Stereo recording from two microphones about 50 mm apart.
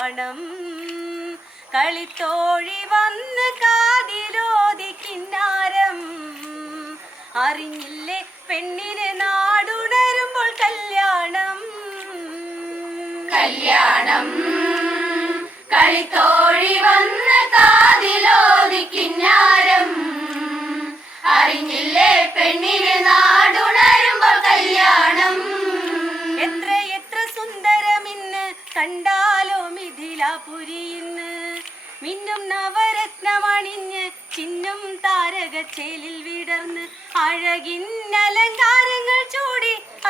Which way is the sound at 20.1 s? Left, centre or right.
Centre.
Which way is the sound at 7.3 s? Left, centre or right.
Centre.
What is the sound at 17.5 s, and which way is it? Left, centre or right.
Child singing, right.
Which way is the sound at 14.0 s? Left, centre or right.
Centre.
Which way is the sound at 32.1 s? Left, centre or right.
Centre.